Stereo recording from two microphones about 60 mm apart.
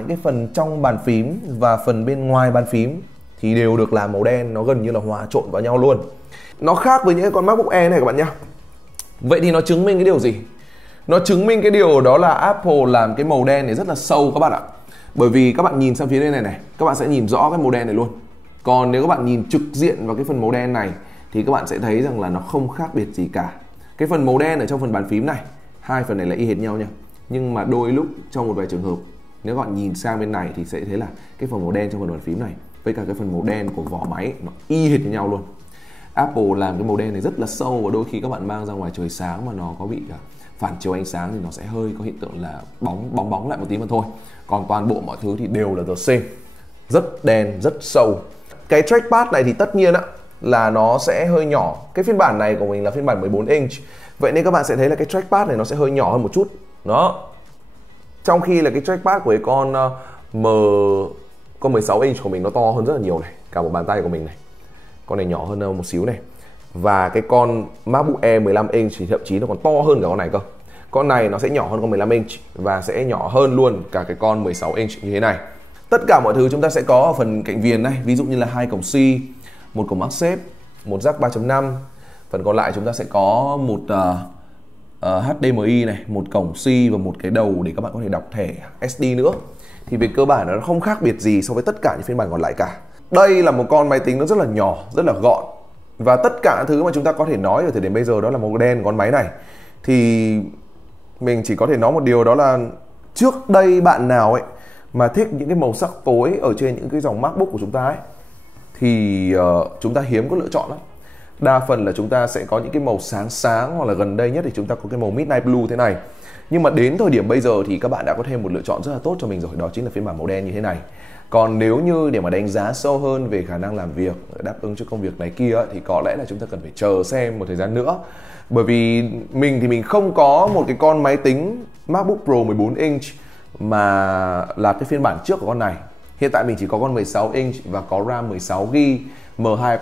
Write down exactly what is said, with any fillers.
cái phần trong bàn phím và phần bên ngoài bàn phím thì đều được làm màu đen, nó gần như là hòa trộn vào nhau luôn. Nó khác với những cái con MacBook Air này các bạn nhé. Vậy thì nó chứng minh cái điều gì? Nó chứng minh cái điều đó là Apple làm cái màu đen này rất là sâu các bạn ạ. Bởi vì các bạn nhìn sang phía đây này này, các bạn sẽ nhìn rõ cái màu đen này luôn. Còn nếu các bạn nhìn trực diện vào cái phần màu đen này thì các bạn sẽ thấy rằng là nó không khác biệt gì cả. Cái phần màu đen ở trong phần bàn phím này, hai phần này là y hệt nhau nha. Nhưng mà đôi lúc trong một vài trường hợp, nếu các bạn nhìn sang bên này thì sẽ thấy là cái phần màu đen trong phần bàn phím này với cả cái phần màu đen của vỏ máy nó y hệt với nhau luôn. Apple làm cái màu đen này rất là sâu, và đôi khi các bạn mang ra ngoài trời sáng mà nó có bị phản chiếu ánh sáng thì nó sẽ hơi có hiện tượng là bóng bóng bóng lại một tí mà thôi. Còn toàn bộ mọi thứ thì đều là the same, rất đen, rất sâu. Cái trackpad này thì tất nhiên á là nó sẽ hơi nhỏ. Cái phiên bản này của mình là phiên bản mười bốn inch, vậy nên các bạn sẽ thấy là cái trackpad này nó sẽ hơi nhỏ hơn một chút. Đó. Trong khi là cái trackpad của cái con M con mười sáu inch của mình nó to hơn rất là nhiều này, cả một bàn tay của mình này. Con này nhỏ hơn một xíu này. Và cái con MacBook Air mười lăm inch thì thậm chí nó còn to hơn cả con này cơ. Con này nó sẽ nhỏ hơn con mười lăm inch và sẽ nhỏ hơn luôn cả cái con mười sáu inch như thế này. Tất cả mọi thứ chúng ta sẽ có ở phần cạnh viền này, ví dụ như là hai cổng C, một cổng MagSafe, một jack ba chấm năm. Phần còn lại chúng ta sẽ có một uh, uh, H D M I này, một cổng C và một cái đầu để các bạn có thể đọc thẻ S D nữa. Thì về cơ bản nó không khác biệt gì so với tất cả những phiên bản còn lại cả. Đây là một con máy tính nó rất là nhỏ, rất là gọn. Và tất cả thứ mà chúng ta có thể nói ở thời điểm bây giờ đó là màu đen con máy này. Thì mình chỉ có thể nói một điều, đó là trước đây bạn nào ấy mà thích những cái màu sắc tối ở trên những cái dòng MacBook của chúng ta ấy thì uh, chúng ta hiếm có lựa chọn lắm. Đa phần là chúng ta sẽ có những cái màu sáng sáng, hoặc là gần đây nhất thì chúng ta có cái màu Midnight Blue thế này. Nhưng mà đến thời điểm bây giờ thì các bạn đã có thêm một lựa chọn rất là tốt cho mình rồi, đó chính là phiên bản màu đen như thế này. Còn nếu như để mà đánh giá sâu hơn về khả năng làm việc, đáp ứng cho công việc này kia thì có lẽ là chúng ta cần phải chờ xem một thời gian nữa. Bởi vì mình thì mình không có một cái con máy tính MacBook Pro mười bốn inch mà là cái phiên bản trước của con này. Hiện tại mình chỉ có con mười sáu inch và có RAM mười sáu gi ga bai, M hai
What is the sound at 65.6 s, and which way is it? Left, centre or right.
Speech, centre.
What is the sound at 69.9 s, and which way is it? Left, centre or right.
A man's voice, right.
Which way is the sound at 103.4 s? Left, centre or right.
Centre.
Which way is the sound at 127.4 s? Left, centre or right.
Centre.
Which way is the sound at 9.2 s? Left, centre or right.
Centre.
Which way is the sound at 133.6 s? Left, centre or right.
Centre.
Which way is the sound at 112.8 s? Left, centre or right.
Centre.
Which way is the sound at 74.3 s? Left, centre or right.
Centre.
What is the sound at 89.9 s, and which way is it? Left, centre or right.
Speech, right.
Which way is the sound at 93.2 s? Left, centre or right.
Centre.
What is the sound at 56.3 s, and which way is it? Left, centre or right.
Speech, right.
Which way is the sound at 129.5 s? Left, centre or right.
Centre.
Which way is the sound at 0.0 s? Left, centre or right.
Centre.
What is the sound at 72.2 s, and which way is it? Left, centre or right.
Speech, right.